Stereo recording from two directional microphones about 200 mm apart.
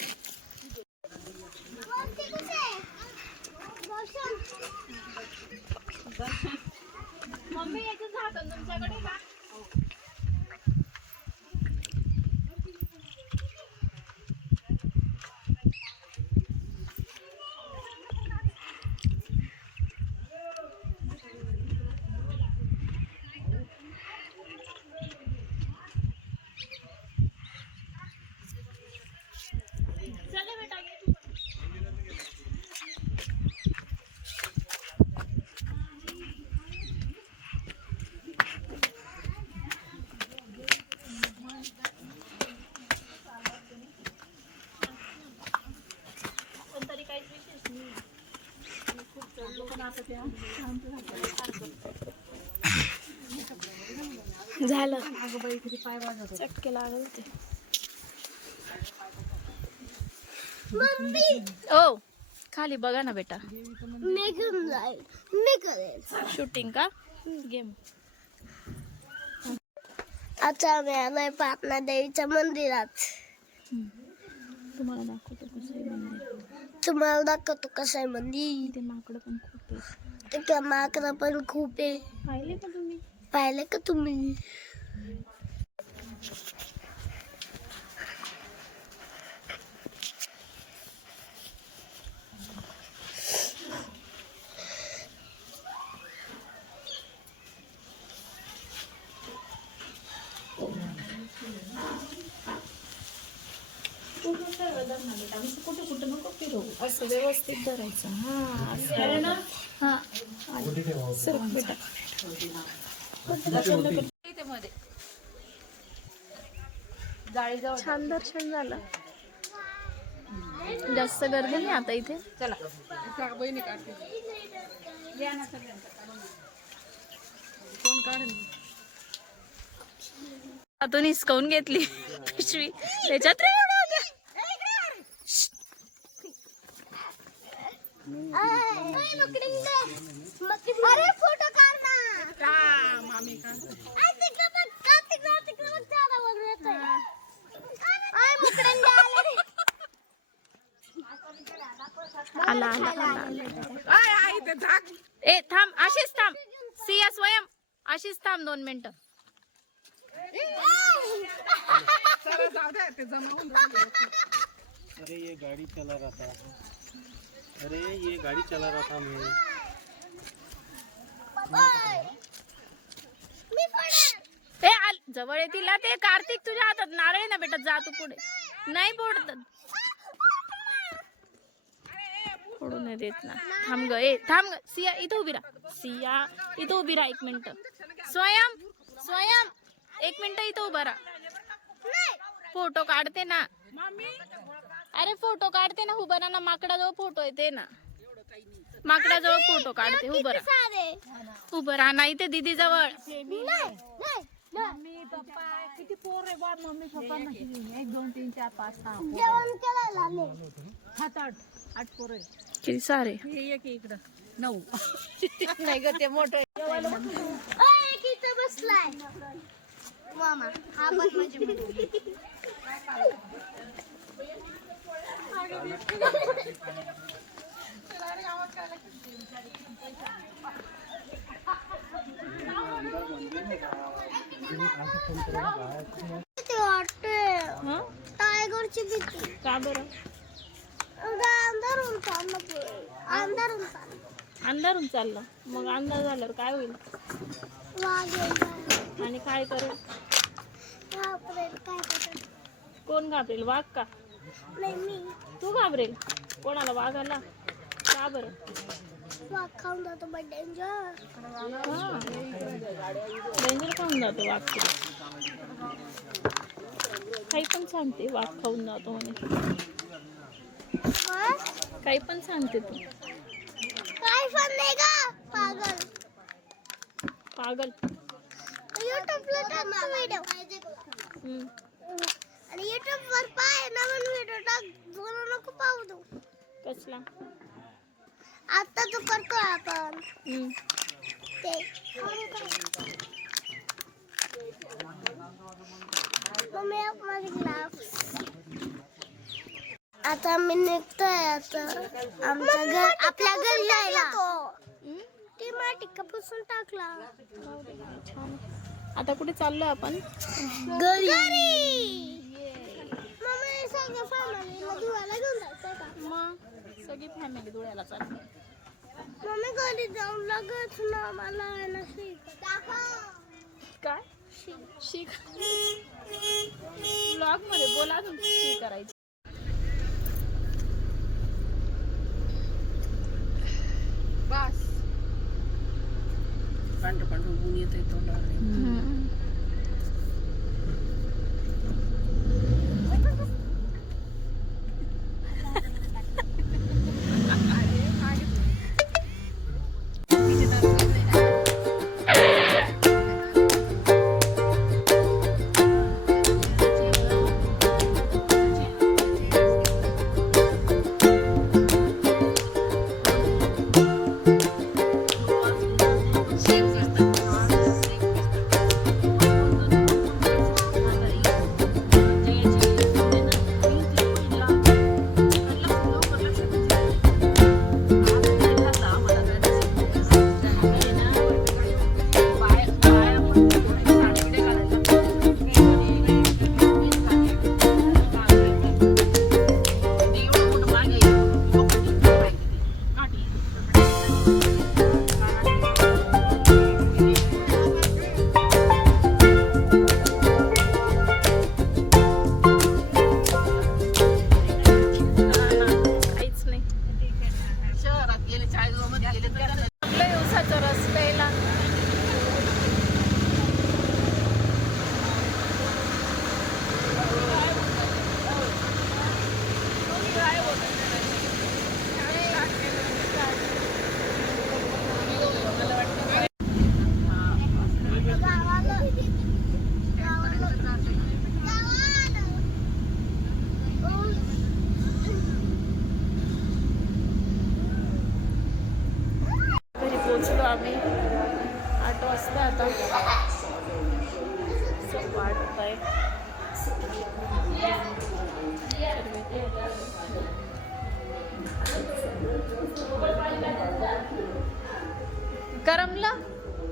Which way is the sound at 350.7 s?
Centre (ahead or behind).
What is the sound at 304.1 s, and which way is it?
A child's voice, 10° left (ahead or behind).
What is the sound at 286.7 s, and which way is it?
Speech, 20° left (ahead or behind).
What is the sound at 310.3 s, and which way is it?
A child's voice, 10° left (ahead or behind).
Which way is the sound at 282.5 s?
15° right (ahead or behind).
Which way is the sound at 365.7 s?
Centre (ahead or behind).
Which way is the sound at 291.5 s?
15° right (ahead or behind).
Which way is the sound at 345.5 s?
15° right (ahead or behind).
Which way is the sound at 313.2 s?
15° left (ahead or behind).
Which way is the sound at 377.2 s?
Centre (ahead or behind).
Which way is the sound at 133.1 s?
5° right (ahead or behind).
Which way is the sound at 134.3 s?
50° left (ahead or behind).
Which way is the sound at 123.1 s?
25° right (ahead or behind).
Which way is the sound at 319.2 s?
10° left (ahead or behind).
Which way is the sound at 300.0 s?
5° right (ahead or behind).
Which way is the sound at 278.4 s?
20° right (ahead or behind).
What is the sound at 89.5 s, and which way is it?
Dog, 5° right (ahead or behind).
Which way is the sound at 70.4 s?
Centre (ahead or behind).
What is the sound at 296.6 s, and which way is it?
A child's voice, 15° right (ahead or behind).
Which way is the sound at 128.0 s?
10° right (ahead or behind).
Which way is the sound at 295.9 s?
40° right (ahead or behind).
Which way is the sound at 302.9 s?
10° right (ahead or behind).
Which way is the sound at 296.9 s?
10° right (ahead or behind).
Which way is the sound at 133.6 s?
15° right (ahead or behind).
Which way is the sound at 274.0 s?
10° right (ahead or behind).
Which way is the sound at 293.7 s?
20° right (ahead or behind).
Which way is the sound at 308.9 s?
25° left (ahead or behind).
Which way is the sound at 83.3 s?
Centre (ahead or behind).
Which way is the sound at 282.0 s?
40° right (ahead or behind).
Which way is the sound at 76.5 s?
Centre (ahead or behind).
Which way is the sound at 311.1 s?
Centre (ahead or behind).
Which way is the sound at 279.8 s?
15° right (ahead or behind).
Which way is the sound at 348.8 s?
45° left (ahead or behind).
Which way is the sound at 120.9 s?
5° left (ahead or behind).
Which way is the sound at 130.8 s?
5° right (ahead or behind).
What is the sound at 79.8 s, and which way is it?
Speech, centre (ahead or behind).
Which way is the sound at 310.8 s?
15° right (ahead or behind).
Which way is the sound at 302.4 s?
10° left (ahead or behind).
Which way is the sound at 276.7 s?
25° right (ahead or behind).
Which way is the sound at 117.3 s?
20° left (ahead or behind).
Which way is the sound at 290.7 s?
35° right (ahead or behind).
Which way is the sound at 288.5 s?
15° right (ahead or behind).